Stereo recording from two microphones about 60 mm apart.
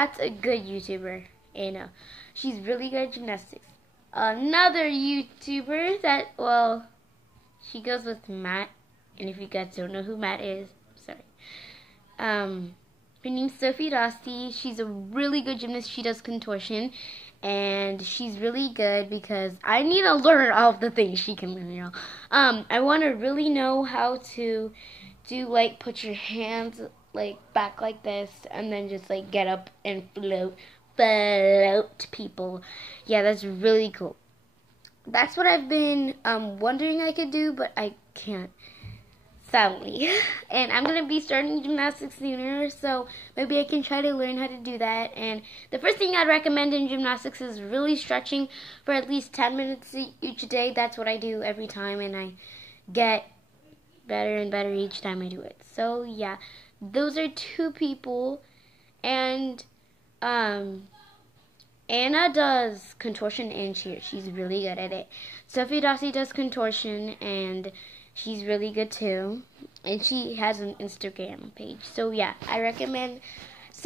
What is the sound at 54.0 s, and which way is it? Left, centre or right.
A woman's voice, centre.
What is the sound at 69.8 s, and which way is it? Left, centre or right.
A woman's voice, left.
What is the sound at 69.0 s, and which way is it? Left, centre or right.
Speech, left.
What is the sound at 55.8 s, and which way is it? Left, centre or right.
A woman's voice, left.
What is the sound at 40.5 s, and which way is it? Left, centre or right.
A woman's voice, left.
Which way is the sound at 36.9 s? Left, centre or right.
Left.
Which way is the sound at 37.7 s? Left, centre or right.
Left.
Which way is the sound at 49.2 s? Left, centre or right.
Left.